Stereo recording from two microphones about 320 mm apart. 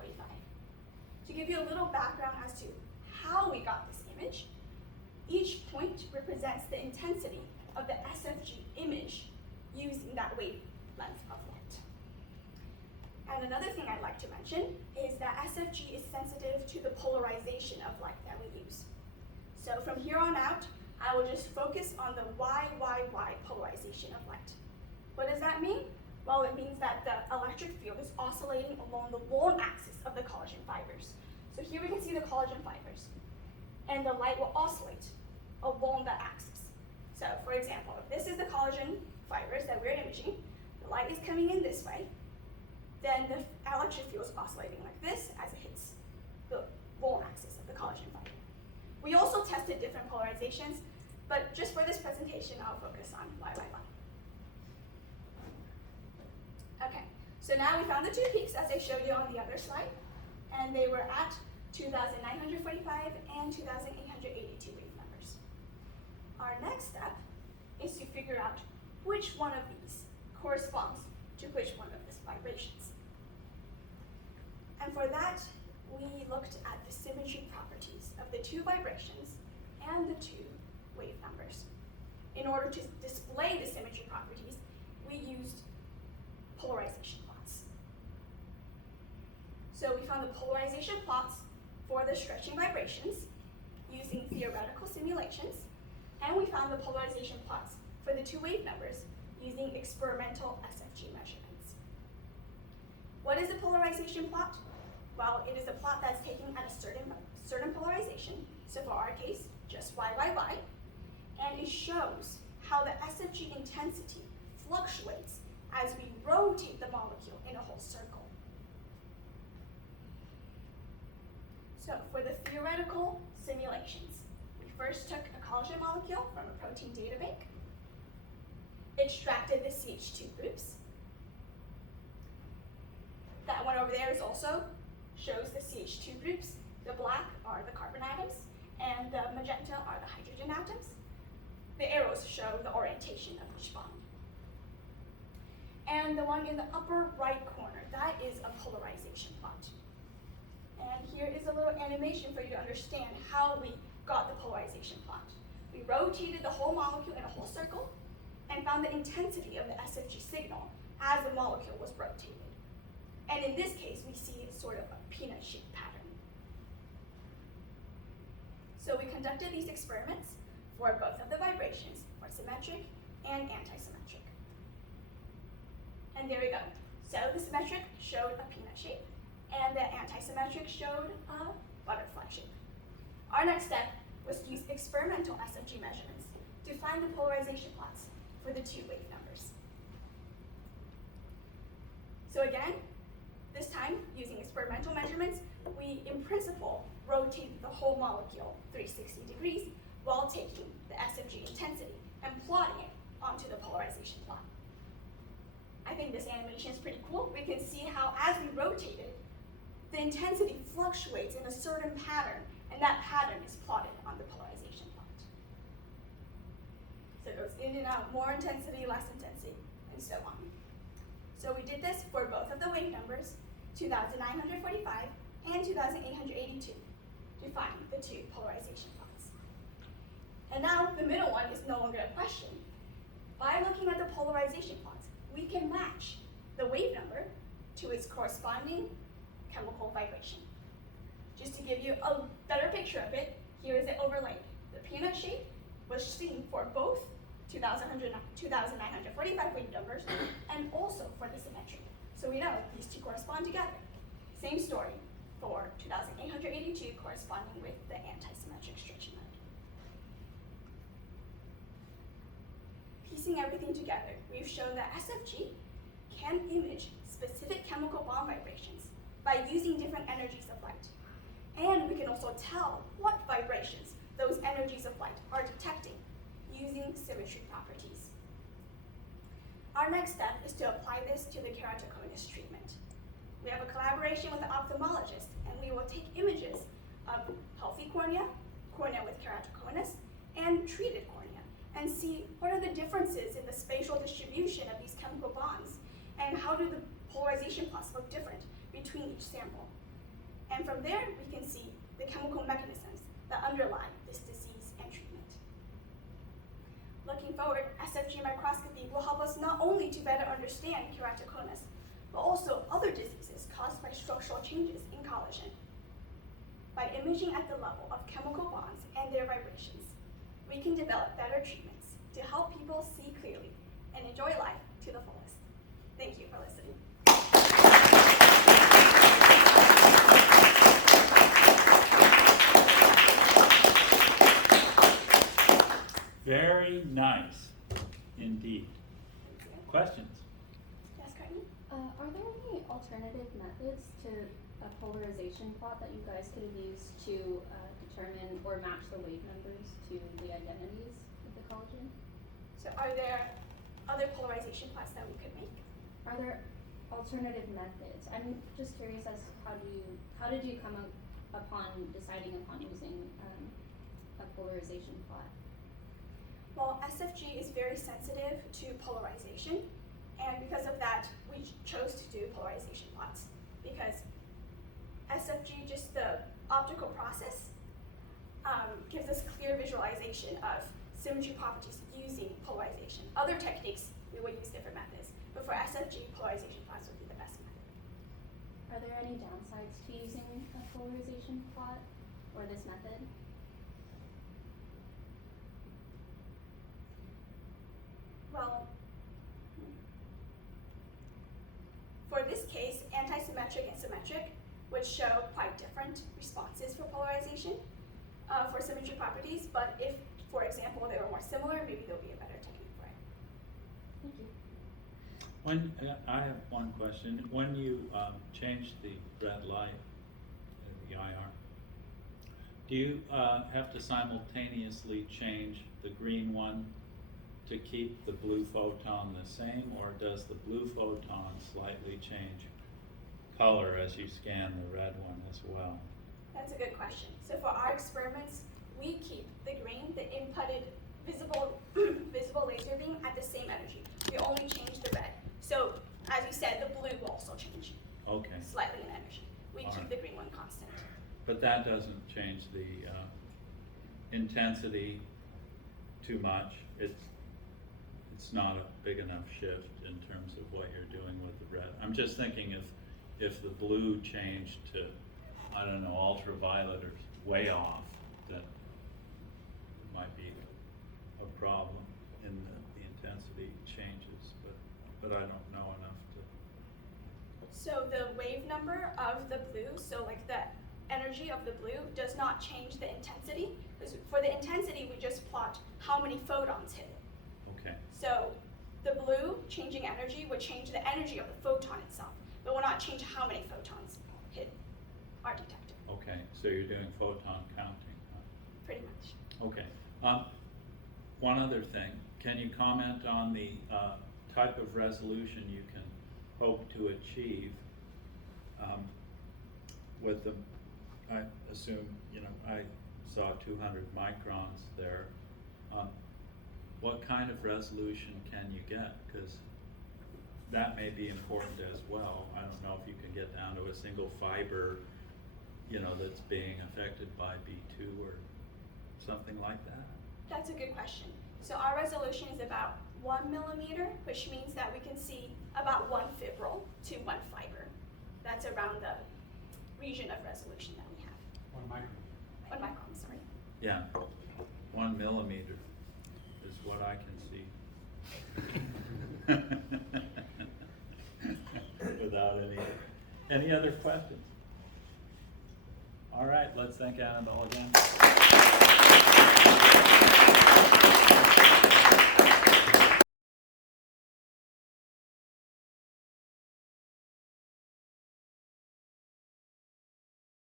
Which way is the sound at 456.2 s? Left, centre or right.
Right.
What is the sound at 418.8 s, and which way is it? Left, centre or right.
A man's voice, right.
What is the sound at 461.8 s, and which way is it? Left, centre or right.
A man's voice, right.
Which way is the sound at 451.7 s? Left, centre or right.
Right.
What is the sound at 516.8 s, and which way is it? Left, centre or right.
A man's voice, right.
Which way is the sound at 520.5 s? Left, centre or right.
Right.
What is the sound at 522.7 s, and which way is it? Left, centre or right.
Speech, right.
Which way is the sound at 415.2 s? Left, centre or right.
Right.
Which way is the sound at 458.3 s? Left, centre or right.
Right.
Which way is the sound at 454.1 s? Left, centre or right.
Right.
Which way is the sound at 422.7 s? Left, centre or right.
Right.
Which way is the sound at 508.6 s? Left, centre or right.
Right.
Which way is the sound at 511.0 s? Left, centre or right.
Right.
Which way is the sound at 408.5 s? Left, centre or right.
Centre.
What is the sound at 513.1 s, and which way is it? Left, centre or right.
A man's voice, right.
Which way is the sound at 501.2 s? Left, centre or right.
Right.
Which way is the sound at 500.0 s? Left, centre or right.
Right.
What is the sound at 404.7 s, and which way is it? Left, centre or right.
A woman's voice, centre.